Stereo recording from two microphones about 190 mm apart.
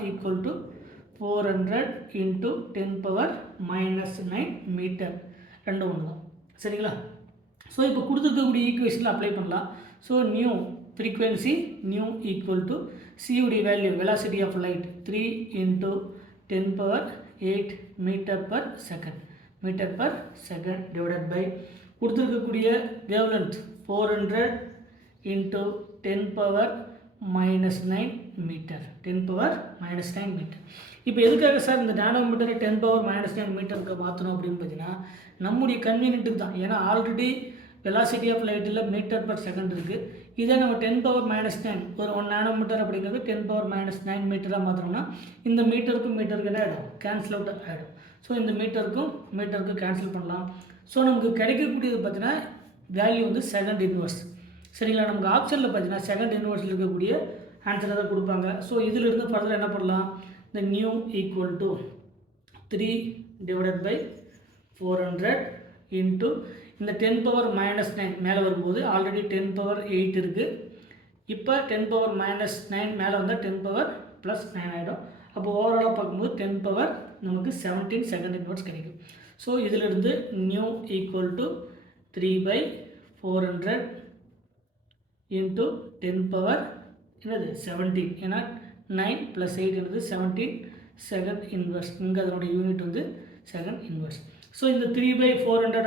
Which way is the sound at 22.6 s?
50° right (ahead or behind).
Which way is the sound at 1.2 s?
45° right (ahead or behind).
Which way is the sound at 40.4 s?
50° right (ahead or behind).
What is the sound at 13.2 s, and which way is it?
Speech, 50° right (ahead or behind).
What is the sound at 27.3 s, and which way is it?
Speech, 45° right (ahead or behind).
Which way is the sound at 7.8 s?
45° right (ahead or behind).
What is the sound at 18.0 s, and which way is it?
Speech, 45° right (ahead or behind).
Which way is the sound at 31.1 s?
50° right (ahead or behind).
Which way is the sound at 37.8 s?
50° right (ahead or behind).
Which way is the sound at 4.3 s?
50° right (ahead or behind).